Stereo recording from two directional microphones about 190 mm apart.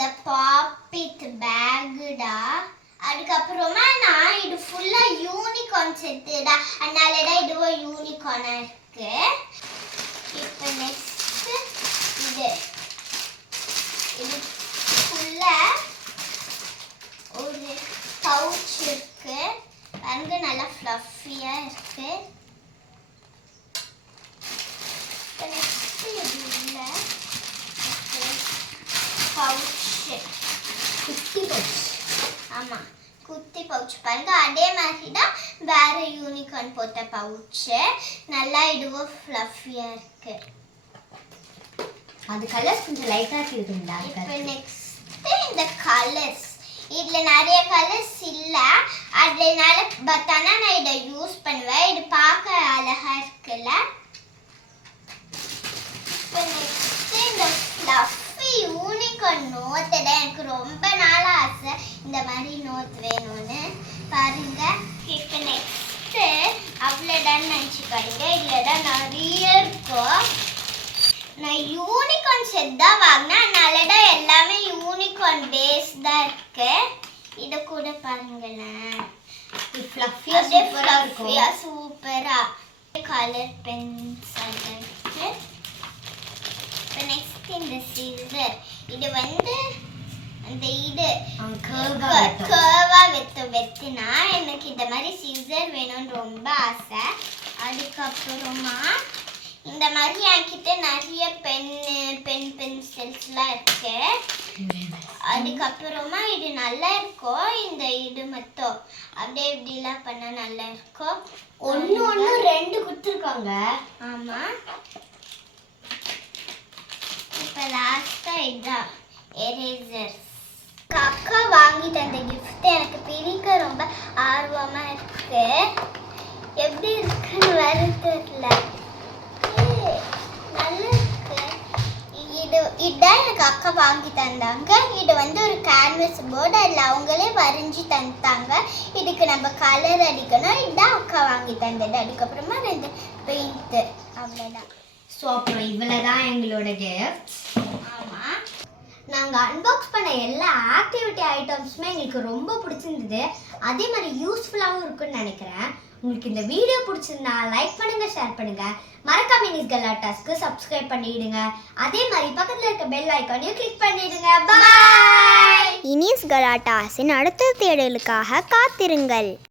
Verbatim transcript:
பாப்பிட் பேக்குடா. அதுக்கப்புறமா நான் இது ஃபுல்லா யூனிகார்ன் செட்டுடா, அதனாலதான் இதுவும் யூனிகார்னா இருக்கு. இப்போ நெக்ஸ்ட் இது இது ஃபுல்லா ஒரு பவுச் இருக்கு, வந்து நல்லா ஃப்ளஃபியா இருக்கு. நெக்ஸ்ட் இது உள்ள பவுச், குட்டி பவுச். ஆமா, குட்டி பவுச் பாருங்க, அதே மாதிரி தான் வேற யூனிகார்ன் போட்ட பவுச். நல்லா இதுவும் ஃப்ளஃபியா இருக்கு. அது கலர்ஸ் கொஞ்சம் லைட்டா இருக்குடா. இப்போ நெக்ஸ்ட் இந்த கலர்ஸ், இதுல நிறைய கலர்ஸ் இல்ல, அதனால பட் ஆனா நான் இதை யூஸ் பண்ணுவேன். இது பார்க்க அழகா இருக்குல்ல. இப்போ நெக்ஸ்ட் இந்த ஃப்ளஃபி யூனிகார்ன் நோட், எனக்கு ரொம்ப நாள் ஆசை இந்த மாதிரி நோட் வேணும்னு. பாருங்க, இப்போ நெக்ஸ்ட் அவ்வளோதான் நினச்சிக்காதீங்க, இதில் தான் நிறைய இருக்கும். நான் யூனிகார்ன் செட் தான் வாங்கினேன், அதனால தான் எல்லாமே யூனிகார்ன் பேஸ் தான் இருக்கு. இதை கூட பாருங்களேன், ஃப்ளஃபியா சூப்பரா இருக்கும். சூப்பரா கலர் பென்சில் இருக்கு. இப்போ நெக்ஸ்ட் இந்த சிசர், இது வந்து அந்த இது கர்வா வெத்து வெத்துனா எனக்கு இந்த மாதிரி சிசர் வேணும்னு ரொம்ப ஆசை. அதுக்கப்புறமா இந்த மாதிரி என்கிட்ட நிறைய பென்னு பென் பென்சில்ஸ்லாம் இருக்கு. அதுக்கப்புறமா இது நல்லா இருக்கும், இந்த இது மட்டும் அப்படியே இப்படிலாம் பண்ணா நல்லா இருக்கும். ஒன்று ஒன்று ரெண்டு கொடுத்துருக்காங்க. ஆமா, இப்போ லாஸ்டா இதுதான் எரேசர். அக்கா வாங்கி தந்த கிஃப்ட் எனக்கு பிரிக்க ரொம்ப ஆர்வமா இருக்கு. எப்படி இருக்குன்னு வேற தெரியல, நல்லா இருக்கு. இது இதுதான் எனக்கு அக்கா வாங்கி தந்தாங்க. இது வந்து ஒரு கேன்வஸ் போர்டு, அதில் அவங்களே வரைஞ்சி தந்தாங்க. இதுக்கு நம்ம கலர் அடிக்கணும். இதுதான் அக்கா வாங்கி தந்தது. அதுக்கப்புறமா ரெண்டு பெயிண்ட்டு, அவ்வளோதான். ஸோ அப்புறம் இவ்வளோதான் எங்களோட கிஃப்ட். ஆமாம், நாங்கள் அன்பாக்ஸ் பண்ண எல்லா ஆக்டிவிட்டி ஐட்டம்ஸுமே எங்களுக்கு ரொம்ப பிடிச்சிருந்தது. அதே மாதிரி யூஸ்ஃபுல்லாகவும் இருக்குன்னு நினைக்கிறேன். உங்களுக்கு இந்த வீடியோ பிடிச்சிருந்தா லைக் பண்ணுங்க, ஷேர் பண்ணுங்க, மறக்காம நிஸ் கலாட்டாஸ்க்கு சப்ஸ்கிரைப் பண்ணிடுங்க. அதே மாதிரி பக்கத்தில் இருக்க பெல் ஐக்கானையும் கிளிக் பண்ணிடுங்க. பாய். இனிஸ் கலாட்டாஸின் அடுத்த தேடலுக்காக காத்திருங்கள்.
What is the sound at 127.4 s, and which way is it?
Hands, 10° left (ahead or behind).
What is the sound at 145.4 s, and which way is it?
Music, 20° left (ahead or behind).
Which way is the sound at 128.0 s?
10° left (ahead or behind).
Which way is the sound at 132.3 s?
10° left (ahead or behind).